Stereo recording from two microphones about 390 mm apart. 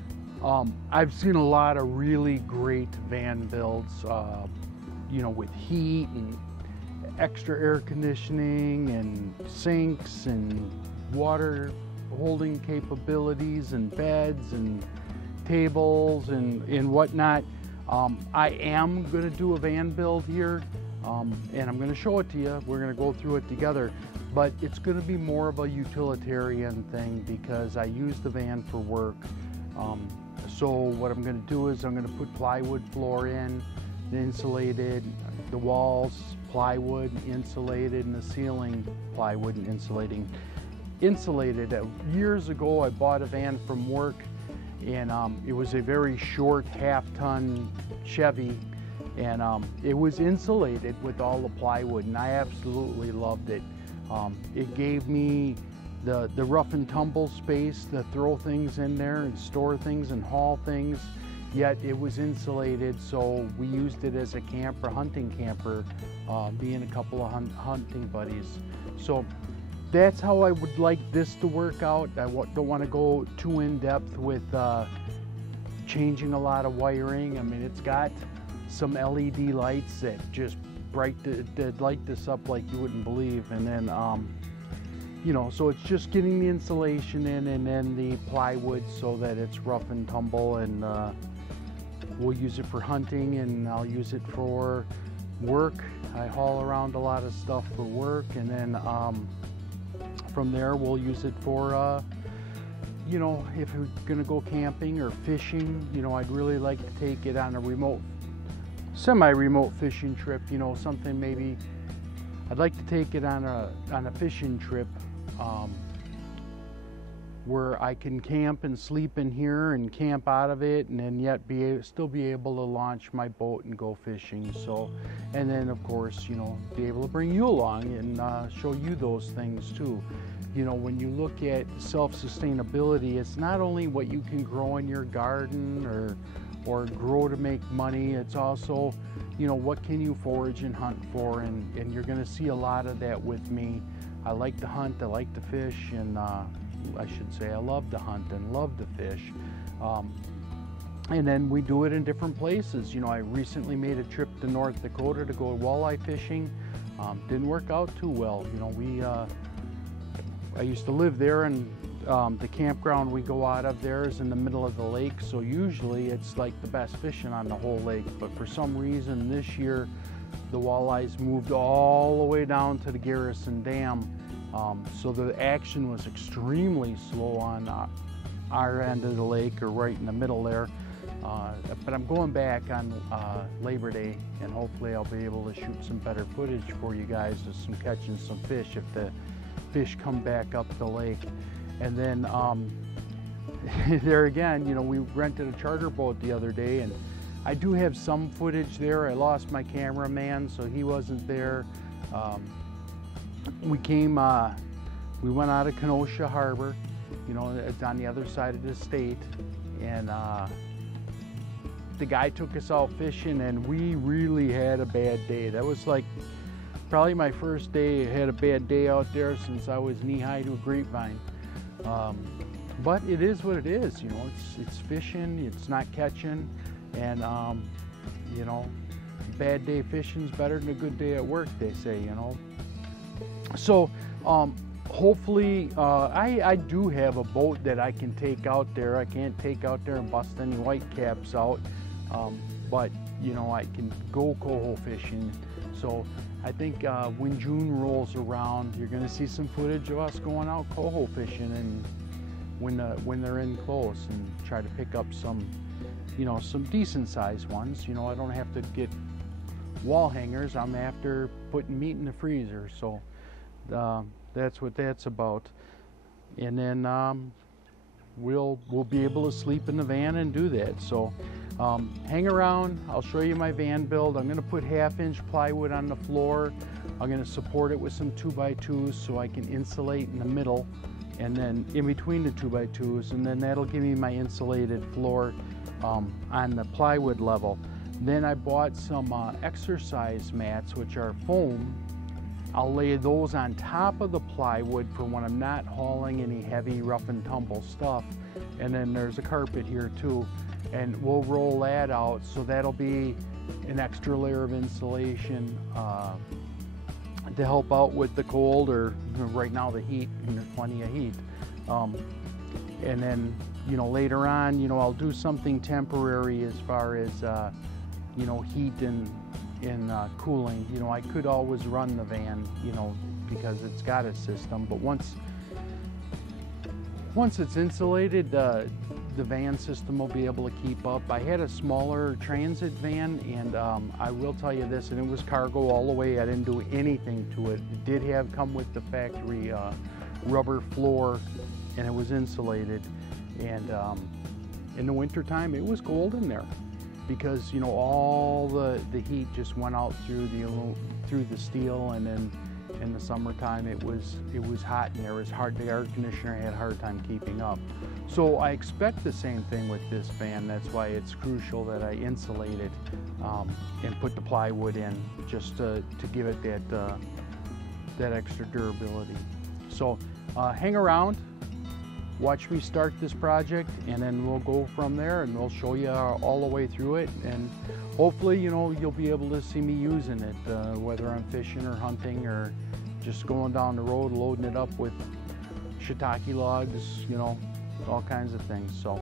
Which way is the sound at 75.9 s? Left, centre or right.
Centre.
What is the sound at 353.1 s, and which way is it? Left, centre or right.
Speech, centre.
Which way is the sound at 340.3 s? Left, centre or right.
Centre.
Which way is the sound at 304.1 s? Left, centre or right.
Centre.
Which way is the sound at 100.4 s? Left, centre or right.
Centre.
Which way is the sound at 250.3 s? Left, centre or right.
Right.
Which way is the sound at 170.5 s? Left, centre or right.
Centre.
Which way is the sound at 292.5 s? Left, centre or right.
Centre.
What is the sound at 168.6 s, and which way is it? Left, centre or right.
Speech, centre.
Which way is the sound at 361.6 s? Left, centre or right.
Centre.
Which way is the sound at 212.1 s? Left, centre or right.
Centre.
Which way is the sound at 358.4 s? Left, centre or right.
Centre.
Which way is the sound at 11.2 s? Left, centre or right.
Centre.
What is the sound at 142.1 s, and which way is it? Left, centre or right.
Speech, centre.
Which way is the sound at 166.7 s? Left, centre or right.
Centre.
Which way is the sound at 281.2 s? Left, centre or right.
Centre.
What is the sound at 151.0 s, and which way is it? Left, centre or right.
Speech, centre.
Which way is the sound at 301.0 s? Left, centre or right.
Centre.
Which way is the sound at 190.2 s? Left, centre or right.
Centre.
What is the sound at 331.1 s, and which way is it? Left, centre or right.
Speech, centre.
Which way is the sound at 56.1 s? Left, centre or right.
Centre.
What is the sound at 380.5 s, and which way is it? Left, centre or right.
Speech, centre.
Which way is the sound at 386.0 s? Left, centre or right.
Centre.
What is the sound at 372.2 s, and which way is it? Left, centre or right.
Speech, centre.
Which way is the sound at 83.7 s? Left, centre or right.
Centre.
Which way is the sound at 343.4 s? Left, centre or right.
Centre.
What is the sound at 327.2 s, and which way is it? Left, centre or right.
Speech, centre.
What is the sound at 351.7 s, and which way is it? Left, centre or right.
Speech, centre.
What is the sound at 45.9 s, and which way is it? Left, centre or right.
Speech, centre.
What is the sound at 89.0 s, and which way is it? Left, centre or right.
Speech, centre.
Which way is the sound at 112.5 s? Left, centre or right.
Centre.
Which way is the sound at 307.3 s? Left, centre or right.
Centre.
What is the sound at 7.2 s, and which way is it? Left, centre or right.
Speech, centre.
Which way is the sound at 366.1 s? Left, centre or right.
Centre.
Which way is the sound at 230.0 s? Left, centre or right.
Centre.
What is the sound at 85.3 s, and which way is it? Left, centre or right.
Speech, centre.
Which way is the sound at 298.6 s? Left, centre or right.
Centre.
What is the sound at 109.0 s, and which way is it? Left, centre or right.
Speech, centre.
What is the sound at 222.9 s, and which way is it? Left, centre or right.
Speech, centre.